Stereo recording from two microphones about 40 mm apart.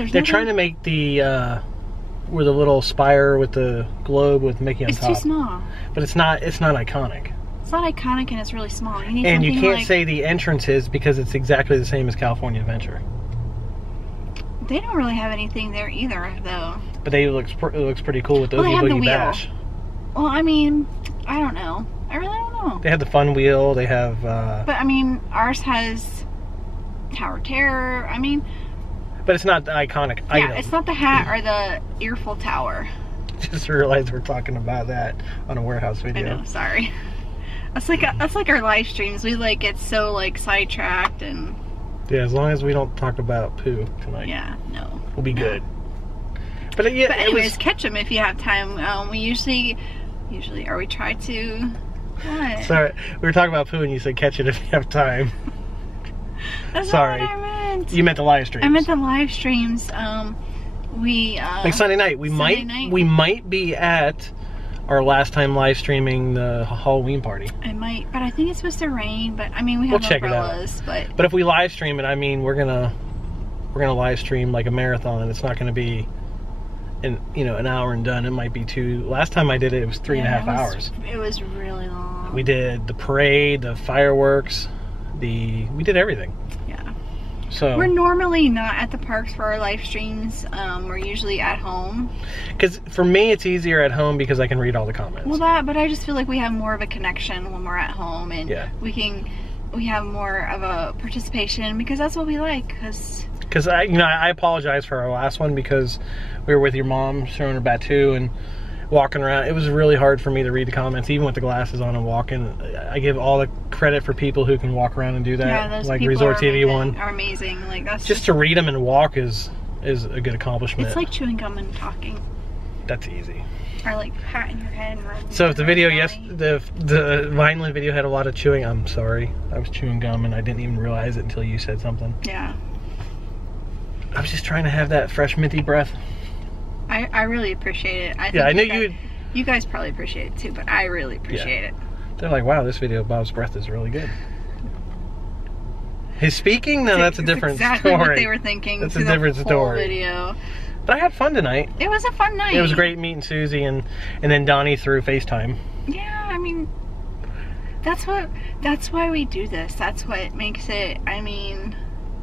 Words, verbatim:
There's They're nothing... trying to make the uh, where the little spire with the globe with Mickey on it's top. It's too small. But it's not. It's not iconic. It's not iconic and it's really small. You need and you can't like... say the entrance is because it's exactly the same as California Adventure. They don't really have anything there either, though. But they looks it looks pretty cool with the well, Oogie Boogie Bash. Well, I mean, I don't know. I really don't know. They have the fun wheel. They have. Uh, but I mean, ours has Tower Terror. I mean. But it's not the iconic yeah, item. Yeah, it's not the hat or the Earful Tower. Just realized we're talking about that on a warehouse video. I know. Sorry. That's like a, that's like our live streams. We like get so like sidetracked and. Yeah, as long as we don't talk about poo tonight. Yeah, no. We'll be no. good. But, yeah, but anyways, was... catch them if you have time. Um, we usually, usually, or we try to, what? Sorry, we were talking about poo and you said catch it if you have time. That's Sorry. not what I meant. You meant the live streams. I meant the live streams. Um, we, uh. Like Sunday night. We Sunday might, night. we might be at our last time live streaming the Halloween party. I might, but I think it's supposed to rain. But I mean, we have we'll umbrellas. Check it out. But but if we live stream it, I mean, we're gonna we're gonna live stream like a marathon. It's not gonna be an you know an hour and done. It might be two. Last time I did it, it was three yeah, and a half it was, hours. It was really long. We did the parade, the fireworks, the we did everything. Yeah. So we're normally not at the parks for our live streams. Um, we're usually at home. Because for me, it's easier at home because I can read all the comments. Well, that, but I just feel like we have more of a connection when we're at home, and yeah. we can, we have more of a participation because that's what we like. Because because I, you know, I apologize for our last one because we were with your mom showing her Batu and walking around. It was really hard for me to read the comments, even with the glasses on and walking. I give all the credit for people who can walk around and do that. Yeah, those like people Resort T V one are amazing. Like that's just, just to read them and walk is is a good accomplishment. It's like chewing gum and talking. That's easy. Or like patting your head and rubbing. So if the video, yes, the the Vineland video had a lot of chewing. I'm sorry, I was chewing gum and I didn't even realize it until you said something. Yeah. I was just trying to have that fresh minty breath. I, I really appreciate it. I think yeah, I knew you would. You guys probably appreciate it too, but I really appreciate yeah. it. They're like, wow, this video of Bob's breath is really good. His speaking, no, that's a different exactly story. Exactly what they were thinking. That's a different the whole story. Video. But I had fun tonight. It was a fun night. It was great meeting Susie and and then Donnie through FaceTime. Yeah, I mean, that's what. That's why we do this. That's what makes it. I mean.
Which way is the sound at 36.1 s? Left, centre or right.
Centre.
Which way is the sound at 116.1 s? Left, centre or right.
Centre.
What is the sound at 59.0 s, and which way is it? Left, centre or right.
Speech, centre.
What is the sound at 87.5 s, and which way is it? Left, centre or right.
Speech, centre.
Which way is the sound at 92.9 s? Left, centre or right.
Centre.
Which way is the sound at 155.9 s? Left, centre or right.
Centre.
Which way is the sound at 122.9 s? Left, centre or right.
Centre.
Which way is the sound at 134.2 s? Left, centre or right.
Centre.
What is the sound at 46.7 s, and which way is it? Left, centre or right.
Speech, centre.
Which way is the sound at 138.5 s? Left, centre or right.
Centre.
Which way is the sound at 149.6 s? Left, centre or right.
Centre.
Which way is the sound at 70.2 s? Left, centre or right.
Centre.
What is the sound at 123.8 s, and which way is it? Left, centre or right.
Speech, centre.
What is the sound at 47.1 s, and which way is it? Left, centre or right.
Speech, centre.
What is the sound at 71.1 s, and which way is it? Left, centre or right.
Speech, centre.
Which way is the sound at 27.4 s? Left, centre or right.
Centre.